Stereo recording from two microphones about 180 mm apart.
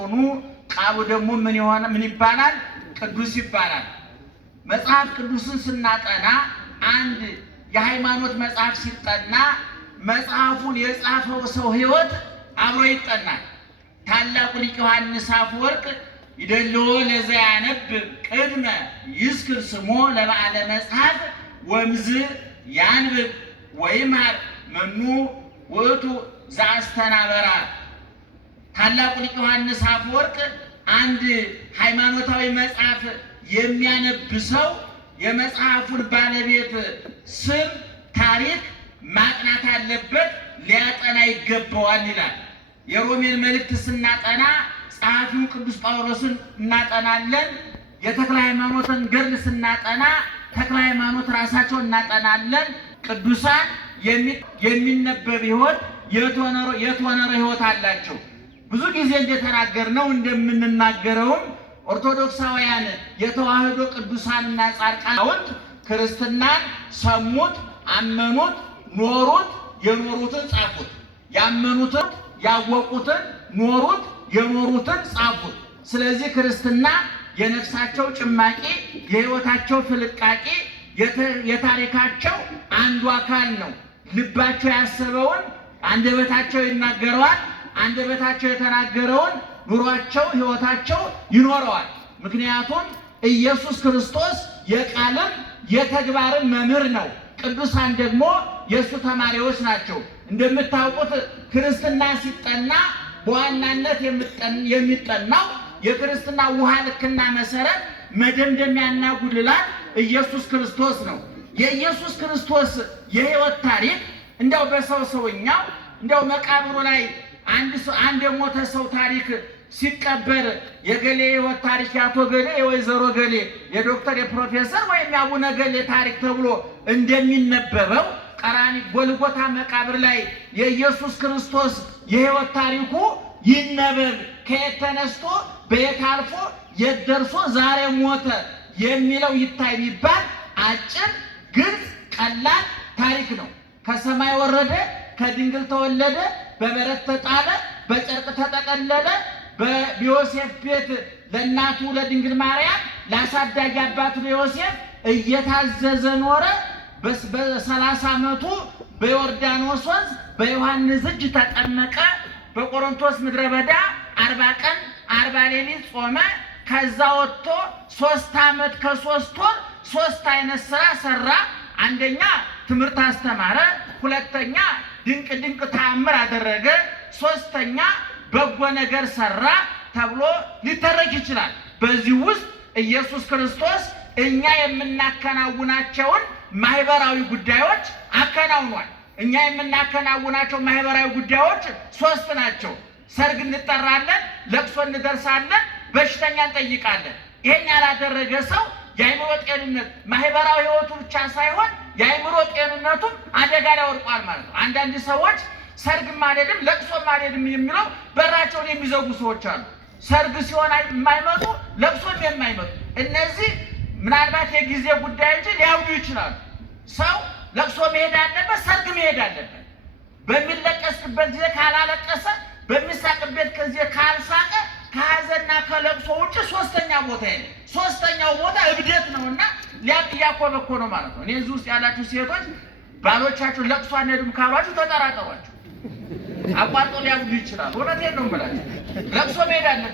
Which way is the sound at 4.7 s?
30° left (ahead or behind).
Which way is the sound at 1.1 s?
15° left (ahead or behind).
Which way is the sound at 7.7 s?
25° left (ahead or behind).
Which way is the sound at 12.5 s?
40° left (ahead or behind).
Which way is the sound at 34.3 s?
65° left (ahead or behind).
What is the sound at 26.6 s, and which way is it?
A man's voice, 45° left (ahead or behind).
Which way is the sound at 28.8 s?
50° left (ahead or behind).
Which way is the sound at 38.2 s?
45° left (ahead or behind).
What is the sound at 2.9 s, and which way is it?
A man's voice, 25° left (ahead or behind).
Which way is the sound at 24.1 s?
50° left (ahead or behind).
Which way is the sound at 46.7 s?
35° left (ahead or behind).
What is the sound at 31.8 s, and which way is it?
A man's voice, 50° left (ahead or behind).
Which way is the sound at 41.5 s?
50° left (ahead or behind).